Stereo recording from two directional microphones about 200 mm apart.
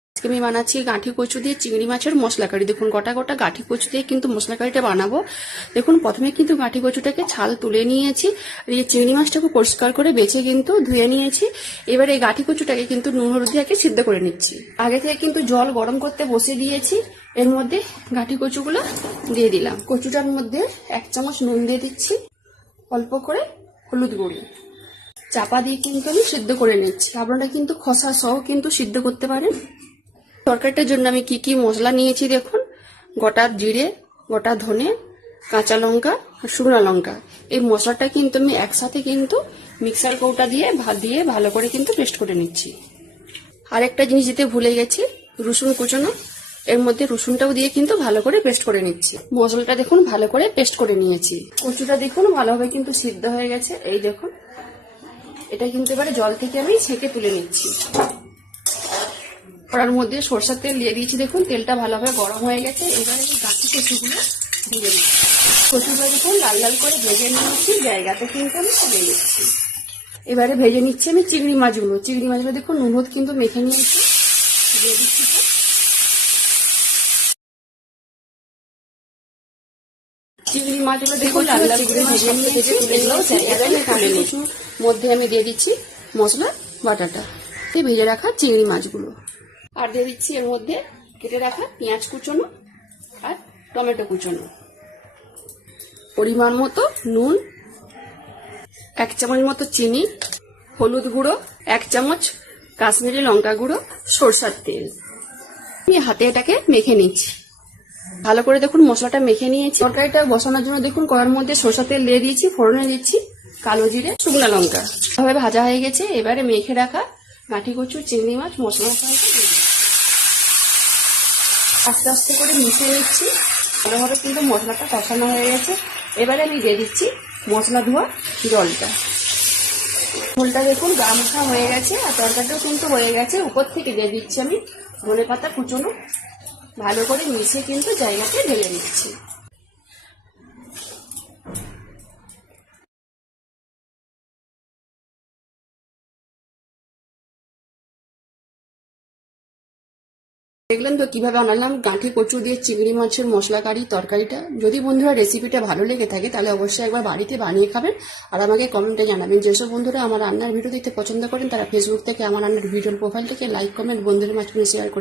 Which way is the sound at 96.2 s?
20° left (ahead or behind).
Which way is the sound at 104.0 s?
15° left (ahead or behind).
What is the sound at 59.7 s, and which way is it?
A woman's voice, 5° left (ahead or behind).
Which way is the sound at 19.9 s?
15° left (ahead or behind).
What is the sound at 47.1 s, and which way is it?
Speech, centre (ahead or behind).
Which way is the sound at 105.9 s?
40° left (ahead or behind).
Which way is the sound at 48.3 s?
10° right (ahead or behind).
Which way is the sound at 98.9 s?
Centre (ahead or behind).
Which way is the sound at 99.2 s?
10° left (ahead or behind).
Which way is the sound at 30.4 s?
5° right (ahead or behind).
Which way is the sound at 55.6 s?
10° left (ahead or behind).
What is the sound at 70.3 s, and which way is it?
A woman's voice, 10° left (ahead or behind).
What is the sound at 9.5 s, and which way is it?
Speech, 25° left (ahead or behind).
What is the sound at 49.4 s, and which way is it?
A woman's voice, 25° left (ahead or behind).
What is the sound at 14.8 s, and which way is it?
A woman's voice, 10° left (ahead or behind).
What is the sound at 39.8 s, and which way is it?
Speech, 30° left (ahead or behind).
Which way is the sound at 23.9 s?
10° left (ahead or behind).